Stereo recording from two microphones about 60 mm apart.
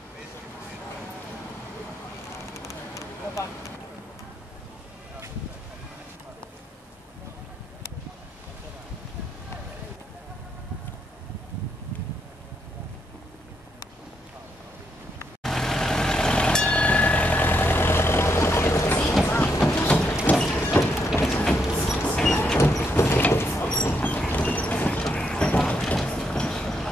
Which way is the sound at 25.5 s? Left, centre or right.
Centre.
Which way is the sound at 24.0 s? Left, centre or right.
Left.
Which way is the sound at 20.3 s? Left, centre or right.
Left.